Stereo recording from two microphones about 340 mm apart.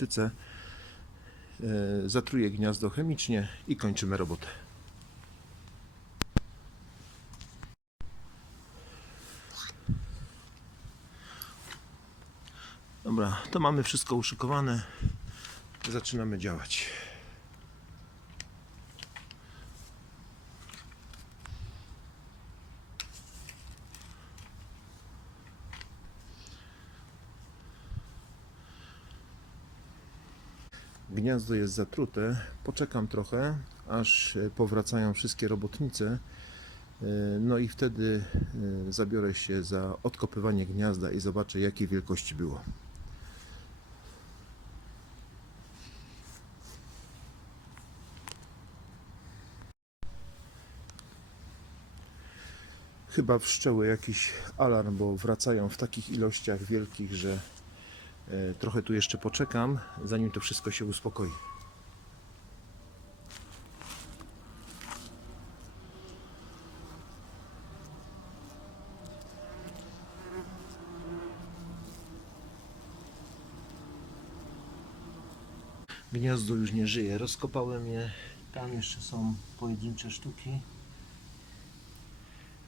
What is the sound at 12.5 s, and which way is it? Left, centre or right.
Speech, centre.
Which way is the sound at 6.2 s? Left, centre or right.
Left.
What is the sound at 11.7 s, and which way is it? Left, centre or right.
Scissors, centre.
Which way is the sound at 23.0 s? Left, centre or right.
Centre.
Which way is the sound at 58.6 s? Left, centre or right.
Centre.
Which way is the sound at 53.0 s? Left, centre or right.
Centre.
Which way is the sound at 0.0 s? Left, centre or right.
Centre.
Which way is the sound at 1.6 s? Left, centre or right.
Centre.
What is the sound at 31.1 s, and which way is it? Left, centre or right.
Speech, centre.